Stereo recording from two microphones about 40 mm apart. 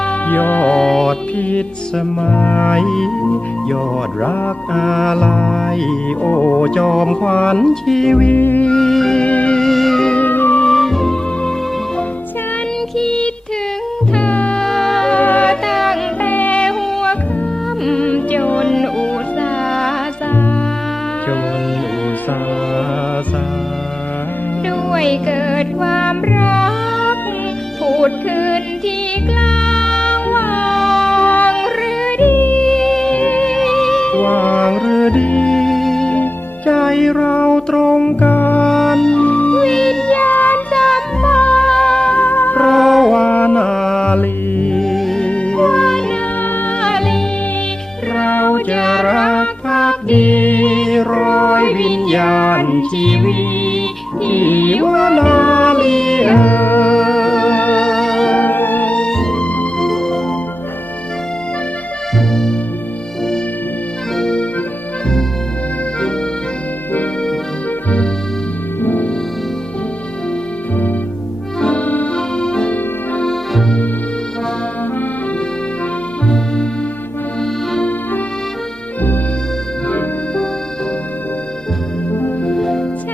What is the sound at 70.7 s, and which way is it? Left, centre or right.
Music, left.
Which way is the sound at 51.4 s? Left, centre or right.
Left.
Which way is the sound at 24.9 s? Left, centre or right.
Centre.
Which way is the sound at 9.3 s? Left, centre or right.
Left.